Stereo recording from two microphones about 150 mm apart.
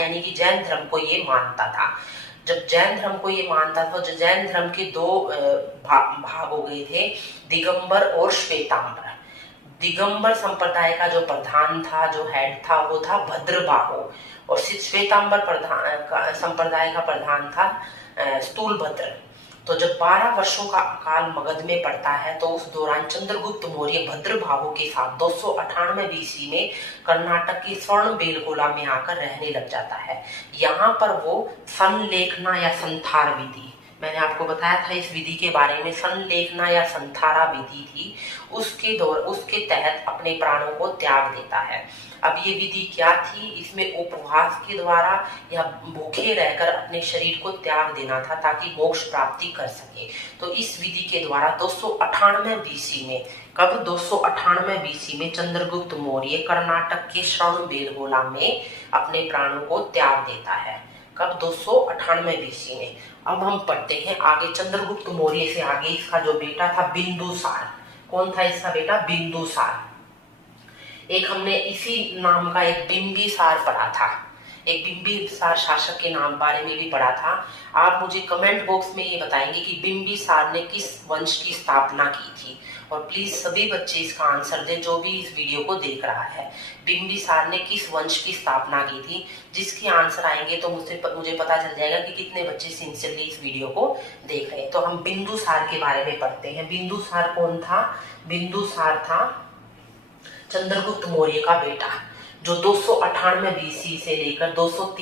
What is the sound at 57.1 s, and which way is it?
Speech, 15° right (ahead or behind).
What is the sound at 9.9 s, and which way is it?
Speech, 20° right (ahead or behind).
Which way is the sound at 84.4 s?
25° right (ahead or behind).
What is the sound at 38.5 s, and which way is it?
Speech, 20° right (ahead or behind).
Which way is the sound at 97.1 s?
15° right (ahead or behind).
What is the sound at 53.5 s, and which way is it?
Speech, 10° right (ahead or behind).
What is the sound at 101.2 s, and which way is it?
A woman's voice, 15° right (ahead or behind).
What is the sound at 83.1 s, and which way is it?
A woman's voice, 25° right (ahead or behind).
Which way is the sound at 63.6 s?
25° right (ahead or behind).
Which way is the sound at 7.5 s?
20° right (ahead or behind).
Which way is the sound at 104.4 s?
5° right (ahead or behind).